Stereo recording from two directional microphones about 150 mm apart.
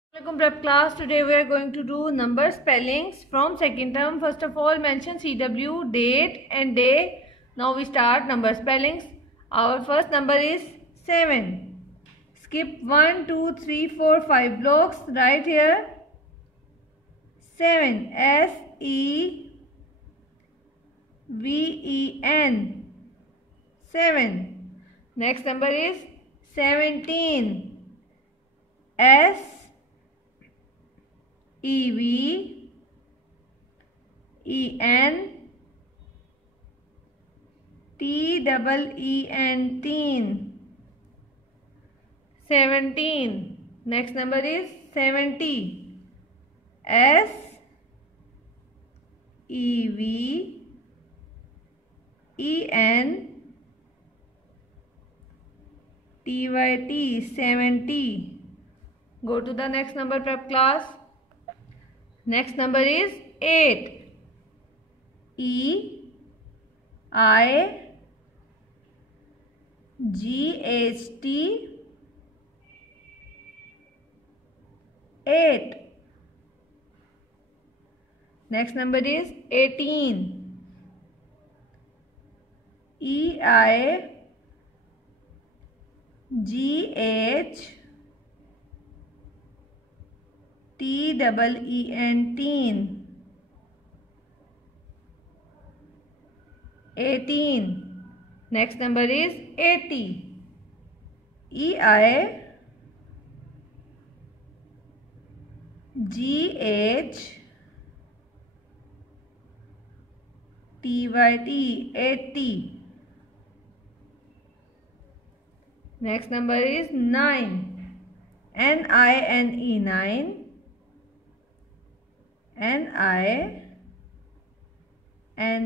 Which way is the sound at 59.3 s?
30° left (ahead or behind).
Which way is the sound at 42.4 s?
40° left (ahead or behind).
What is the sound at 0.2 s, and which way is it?
A woman's voice, 25° left (ahead or behind).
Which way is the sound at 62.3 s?
40° left (ahead or behind).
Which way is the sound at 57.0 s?
50° left (ahead or behind).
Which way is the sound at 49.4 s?
50° left (ahead or behind).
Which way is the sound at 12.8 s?
70° left (ahead or behind).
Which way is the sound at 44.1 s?
55° left (ahead or behind).